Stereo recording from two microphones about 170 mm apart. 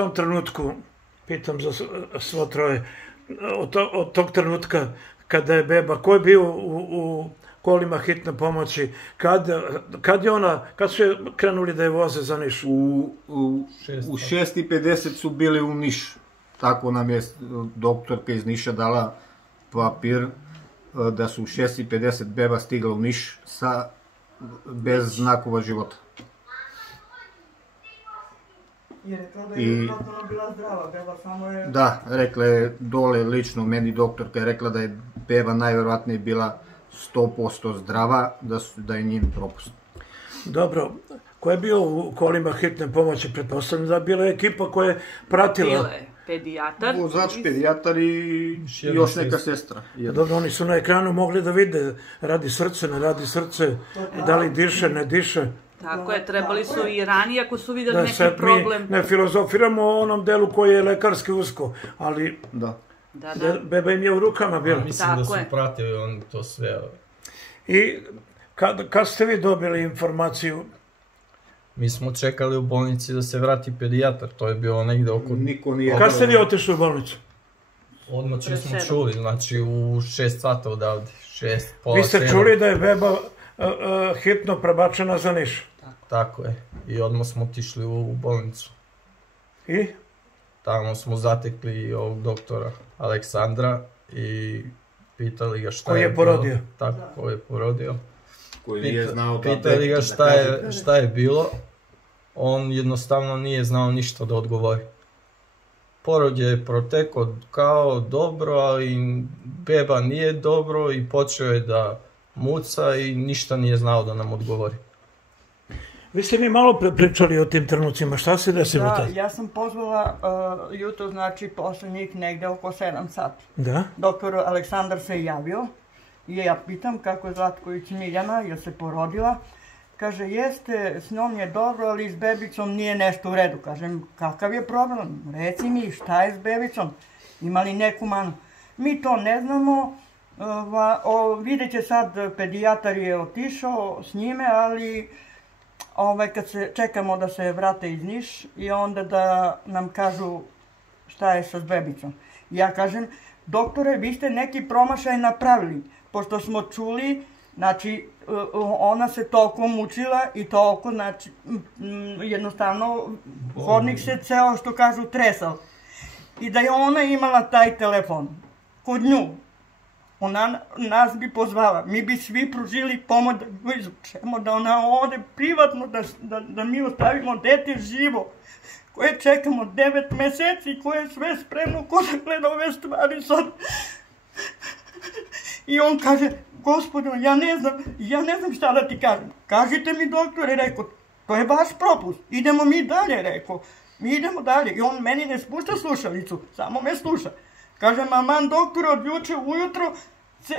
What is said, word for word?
U tom trenutku, pitam za svo troje, od, to, od tog trenutka kada je beba, ko je bio u, u kolima hitne pomoći, kad, kad je ona, kad su je krenuli da je voze za Niš? U, u, u šest i pedeset su bili u Niš. Tako nam je doktorka iz Niša dala papir da su u šest i pedeset beba stigla u Niš sa, bez znakova života. Jer je to da je totalno bila zdrava beba, samo je... Da, rekla je dole lično, meni doktorka je rekla da je beba najverovatnije bila sto posto zdrava, da, su, da je njim propust. Dobro, ko je bio u kolima hitne pomoći, pretpostavljam da je bila ekipa koja je pratila? Bila je pedijatar. Vozač, pedijatar i još neka sestra. Dobro, oni su na ekranu mogli da vide, radi srce, ne radi srce, da li diše, ne diše. Tako je, trebali su i ranije ako su vidjeli neki problem. Ne filozofiramo o onom delu koji je lekarski usko, ali beba im je u rukama bila. Mislim da su pratili oni to sve. I kad ste vi dobili informaciju? Mi smo čekali u bolnici da se vrati pedijatar, to je bilo negde oko... Kad ste vi otišli u bolnicu? Odmah čim smo čuli, znači u šest sata odavde, šest, pola sedam. Vi ste čuli da je beba hitno prebačena za Niš? Tako je, i odmah smo otišli u bolnicu. I? Tamo smo zatekli ovog doktora Aleksandra i pitali ga šta je... Koji je porodio? Tako, koji je porodio. Koji nije znao da... Pitali ga šta je bilo, on jednostavno nije znao ništa da odgovori. Porod je protekao kao dobro, ali beba nije dobro i počeo je da muca i ništa nije znao da nam odgovori. Vi ste mi malo pričali o tim trenucima, šta se desilo tada? Da, ja sam pozvala jutro, znači posle njih negde oko sedam sati. Da? Doktor Aleksandar se javio i ja pitam kako je Zlatković Miljana, je se porodila. Kaže, jeste, s njom je dobro, ali s bebicom nije nešto u redu. Kažem, kakav je problem? Reci mi, šta je s bebicom? Ima li neku manu? Mi to ne znamo. Vidjet će sad, pedijatar je otišao s njime, ali kad se čekamo da se vrate iz Niš i onda da nam kažu šta je sa bebicom. Ja kažem, doktore, vi ste neki promašaj napravili, pošto smo čuli, znači, ona se toliko mučila i toliko, znači, jednostavno, hodnik se ceo, što kažu, tresao. I da je ona imala taj telefon kod nju, ona nas bi pozvala, mi bi svi pružili pomoć da ju izvučemo, da ona ode privatno, da mi ostavimo dete živo, koje čekamo devet meseci, koje je sve spremno, ko da gleda ove stvari sad. I on kaže, gospodo, ja ne znam, ja ne znam šta da ti kažem. Kažite mi, doktore, rekao, to je vaš propust, idemo mi dalje, rekao, mi idemo dalje. I on meni ne spušta slušalicu, samo me sluša. Kaže, maman, doktor, od juče ujutro,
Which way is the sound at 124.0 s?
Centre (ahead or behind).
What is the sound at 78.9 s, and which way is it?
Speech, 10° right (ahead or behind).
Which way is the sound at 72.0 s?
Centre (ahead or behind).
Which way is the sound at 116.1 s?
45° left (ahead or behind).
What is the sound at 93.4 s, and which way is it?
Speech, centre (ahead or behind).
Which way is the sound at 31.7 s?
5° right (ahead or behind).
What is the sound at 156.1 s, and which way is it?
A man's voice, 5° right (ahead or behind).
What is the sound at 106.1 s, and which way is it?
Speech, centre (ahead or behind).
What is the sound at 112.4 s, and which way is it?
Speech, centre (ahead or behind).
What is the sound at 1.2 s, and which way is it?
Speech, 20° left (ahead or behind).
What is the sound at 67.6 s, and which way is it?
Speech, 25° left (ahead or behind).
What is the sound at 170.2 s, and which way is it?
A man's voice, centre (ahead or behind).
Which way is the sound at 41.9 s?
15° left (ahead or behind).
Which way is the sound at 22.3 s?
10° right (ahead or behind).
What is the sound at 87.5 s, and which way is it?
Speech, 20° left (ahead or behind).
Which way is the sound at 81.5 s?
10° left (ahead or behind).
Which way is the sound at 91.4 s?
10° left (ahead or behind).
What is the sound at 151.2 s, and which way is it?
Speech, 5° right (ahead or behind).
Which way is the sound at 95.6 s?
20° left (ahead or behind).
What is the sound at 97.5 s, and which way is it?
Speech, 5° left (ahead or behind).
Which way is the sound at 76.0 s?
20° left (ahead or behind).